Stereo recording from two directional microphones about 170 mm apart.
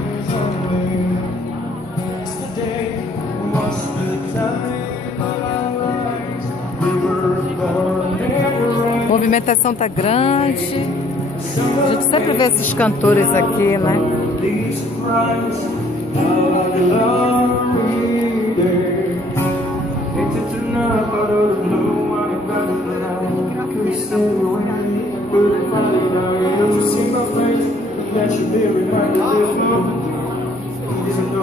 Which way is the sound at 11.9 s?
30° left (ahead or behind).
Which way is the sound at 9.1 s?
45° left (ahead or behind).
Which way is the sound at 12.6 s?
10° left (ahead or behind).